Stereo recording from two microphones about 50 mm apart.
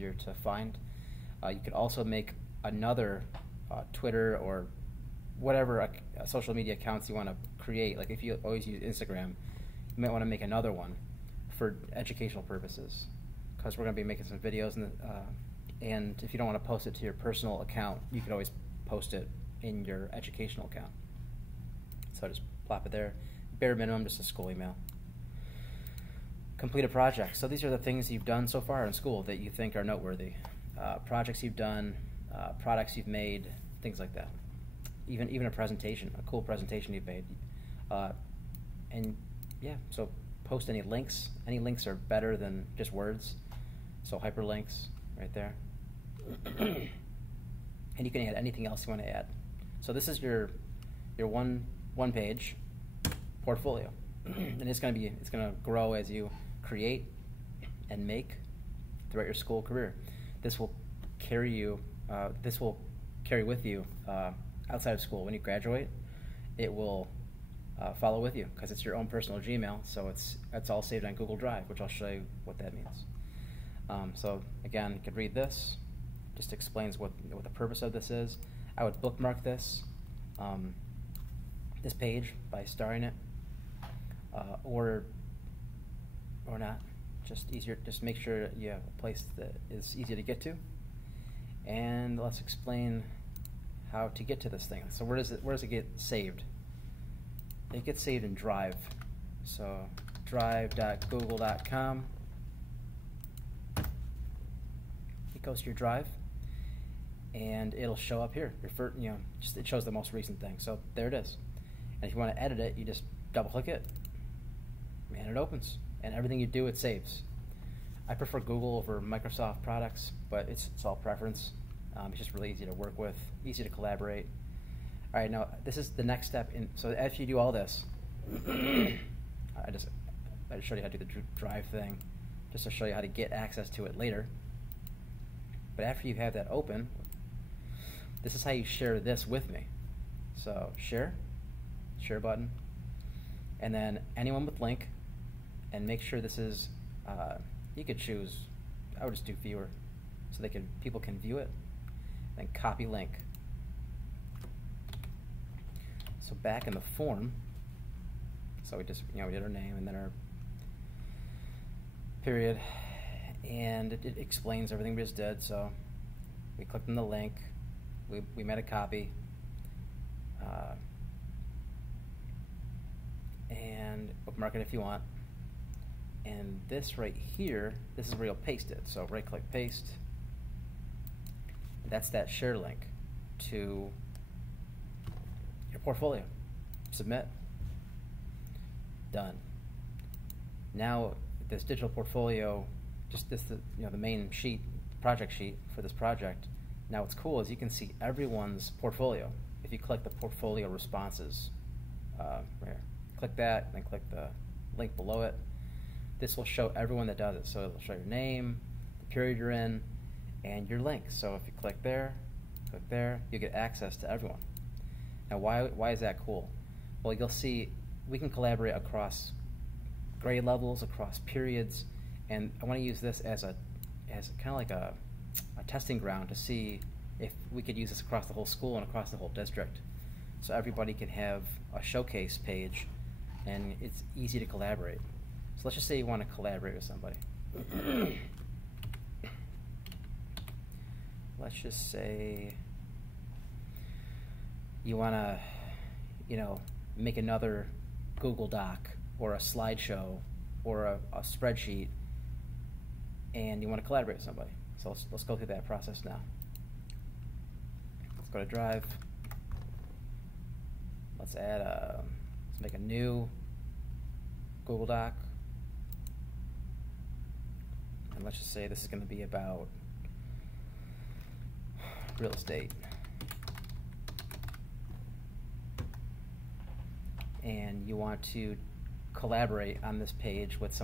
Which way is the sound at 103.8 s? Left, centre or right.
Left.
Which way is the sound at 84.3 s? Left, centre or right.
Left.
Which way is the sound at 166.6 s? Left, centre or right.
Left.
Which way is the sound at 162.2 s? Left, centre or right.
Left.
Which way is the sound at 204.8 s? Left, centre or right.
Left.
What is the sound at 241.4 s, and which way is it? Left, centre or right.
Speech, left.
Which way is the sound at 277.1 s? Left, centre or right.
Left.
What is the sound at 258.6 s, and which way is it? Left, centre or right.
Typing, left.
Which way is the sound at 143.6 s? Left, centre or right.
Left.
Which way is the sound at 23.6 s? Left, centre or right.
Left.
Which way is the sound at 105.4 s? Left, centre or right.
Left.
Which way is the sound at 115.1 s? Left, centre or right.
Left.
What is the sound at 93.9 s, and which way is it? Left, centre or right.
Speech, left.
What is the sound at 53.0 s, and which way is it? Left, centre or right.
Computer keyboard, left.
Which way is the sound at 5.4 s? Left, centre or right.
Left.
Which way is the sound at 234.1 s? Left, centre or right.
Left.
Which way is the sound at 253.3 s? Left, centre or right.
Left.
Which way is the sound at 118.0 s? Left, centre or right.
Left.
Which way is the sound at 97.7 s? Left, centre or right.
Left.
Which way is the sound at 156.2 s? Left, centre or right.
Left.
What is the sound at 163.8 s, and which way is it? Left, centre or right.
Speech, left.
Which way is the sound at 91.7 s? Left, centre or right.
Left.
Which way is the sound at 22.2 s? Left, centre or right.
Left.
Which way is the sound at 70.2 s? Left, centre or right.
Left.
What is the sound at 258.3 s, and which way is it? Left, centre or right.
Speech, left.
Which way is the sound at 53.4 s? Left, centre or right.
Left.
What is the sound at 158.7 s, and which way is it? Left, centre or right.
Speech, left.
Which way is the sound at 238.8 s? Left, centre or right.
Left.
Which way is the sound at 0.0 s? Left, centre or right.
Left.